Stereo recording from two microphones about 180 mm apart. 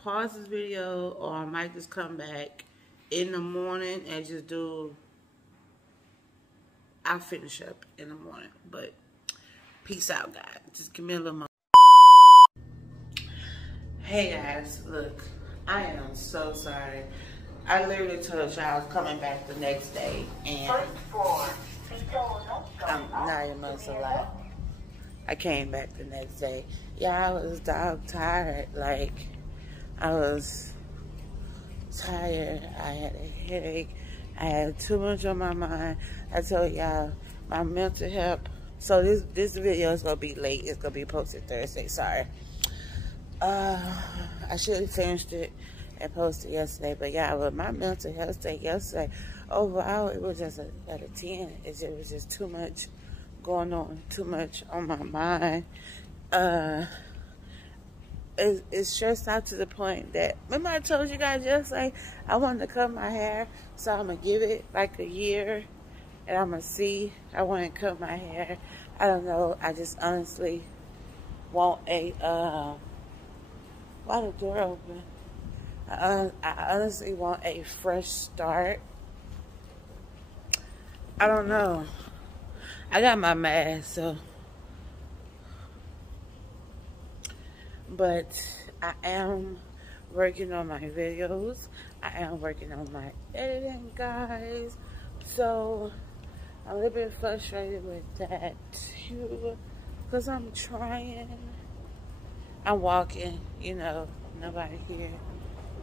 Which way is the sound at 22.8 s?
15° right (ahead or behind).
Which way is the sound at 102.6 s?
5° right (ahead or behind).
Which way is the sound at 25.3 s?
10° right (ahead or behind).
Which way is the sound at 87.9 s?
10° right (ahead or behind).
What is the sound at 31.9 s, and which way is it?
A woman's voice, 20° right (ahead or behind).